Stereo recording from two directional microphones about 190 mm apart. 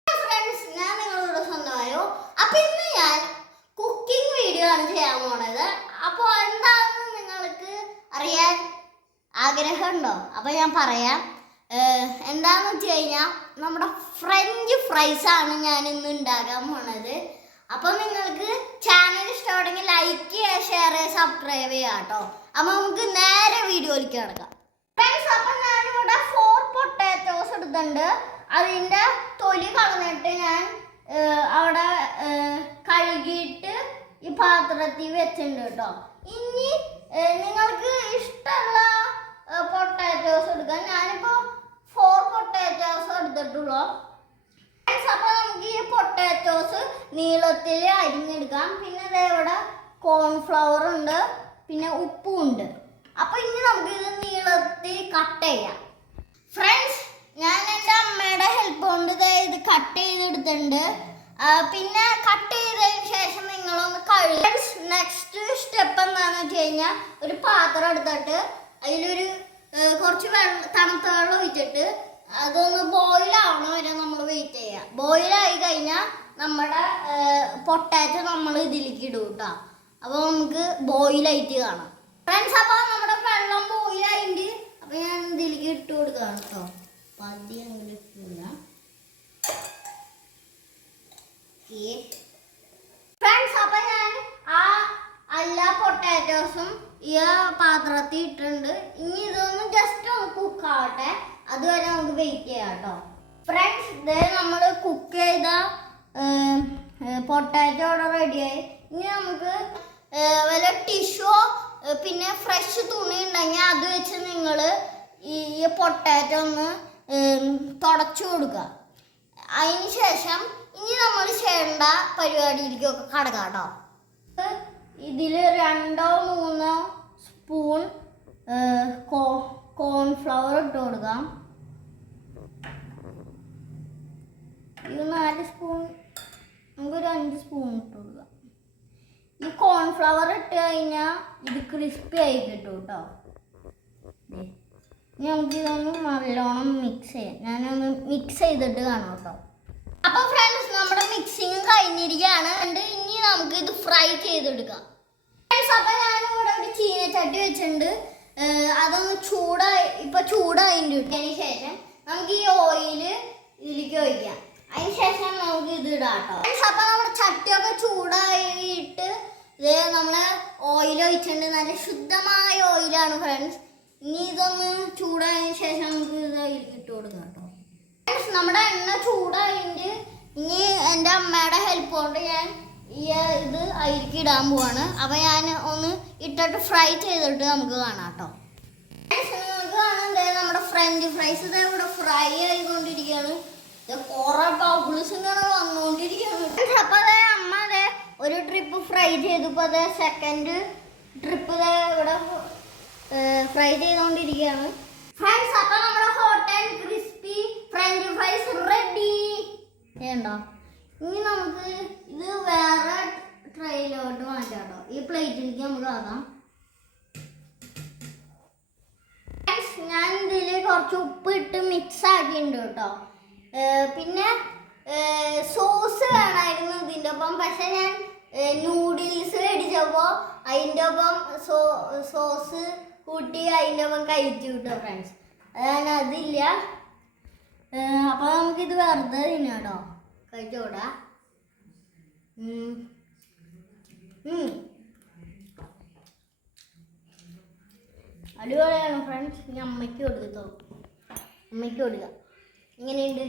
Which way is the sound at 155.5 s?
Centre (ahead or behind).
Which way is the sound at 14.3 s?
5° right (ahead or behind).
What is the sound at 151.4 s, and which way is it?
A child's voice, centre (ahead or behind).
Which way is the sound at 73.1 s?
30° right (ahead or behind).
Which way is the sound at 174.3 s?
30° right (ahead or behind).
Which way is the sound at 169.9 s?
30° right (ahead or behind).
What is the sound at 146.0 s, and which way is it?
A child's voice, 5° right (ahead or behind).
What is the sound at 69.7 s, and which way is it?
A woman's voice, 45° right (ahead or behind).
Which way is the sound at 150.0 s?
Centre (ahead or behind).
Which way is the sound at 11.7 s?
10° right (ahead or behind).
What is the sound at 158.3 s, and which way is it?
Child singing, 60° right (ahead or behind).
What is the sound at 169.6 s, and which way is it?
Child singing, 5° right (ahead or behind).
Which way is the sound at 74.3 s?
10° right (ahead or behind).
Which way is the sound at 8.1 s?
5° right (ahead or behind).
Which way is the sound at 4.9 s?
Centre (ahead or behind).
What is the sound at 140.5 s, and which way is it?
Speech, 10° right (ahead or behind).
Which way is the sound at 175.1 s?
50° right (ahead or behind).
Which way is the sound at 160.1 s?
15° right (ahead or behind).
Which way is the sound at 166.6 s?
15° right (ahead or behind).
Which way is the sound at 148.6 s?
20° right (ahead or behind).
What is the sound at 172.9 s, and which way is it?
A child's voice, 10° right (ahead or behind).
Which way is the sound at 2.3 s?
Centre (ahead or behind).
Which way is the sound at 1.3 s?
Centre (ahead or behind).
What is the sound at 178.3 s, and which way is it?
Child singing, 10° left (ahead or behind).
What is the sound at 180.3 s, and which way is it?
A child's voice, 10° right (ahead or behind).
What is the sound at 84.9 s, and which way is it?
A woman's voice, 40° right (ahead or behind).